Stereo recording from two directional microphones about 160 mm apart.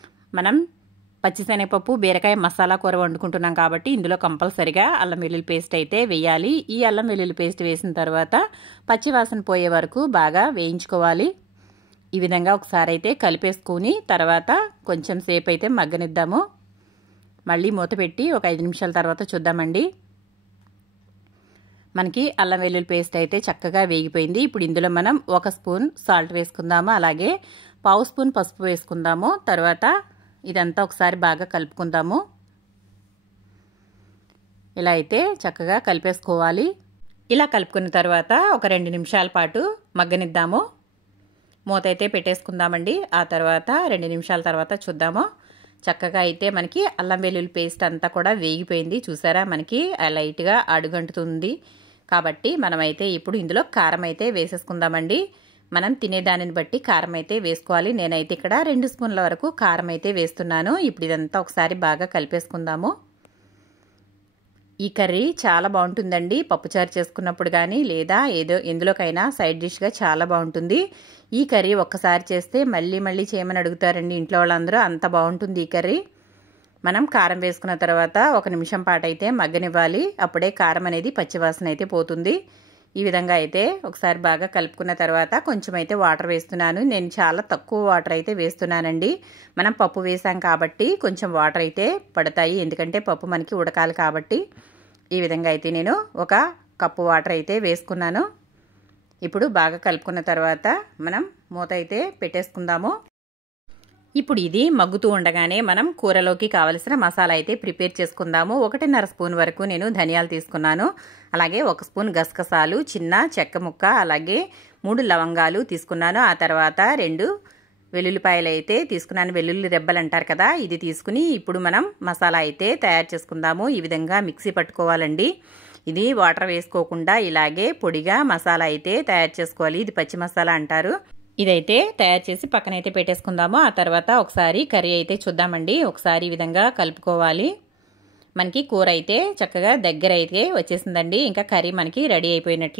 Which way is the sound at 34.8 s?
30° right (ahead or behind).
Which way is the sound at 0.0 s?
35° right (ahead or behind).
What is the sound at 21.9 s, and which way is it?
A woman's voice, 35° right (ahead or behind).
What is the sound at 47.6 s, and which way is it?
A woman's voice, 30° right (ahead or behind).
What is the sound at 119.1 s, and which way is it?
A woman's voice, 20° right (ahead or behind).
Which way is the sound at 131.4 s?
40° right (ahead or behind).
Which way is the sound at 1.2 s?
35° right (ahead or behind).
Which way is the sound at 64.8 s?
30° right (ahead or behind).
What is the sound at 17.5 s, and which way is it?
A woman's voice, 35° right (ahead or behind).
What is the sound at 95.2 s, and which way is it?
Speech, 20° right (ahead or behind).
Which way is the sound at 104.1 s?
40° right (ahead or behind).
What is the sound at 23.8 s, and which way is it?
Speech, 30° right (ahead or behind).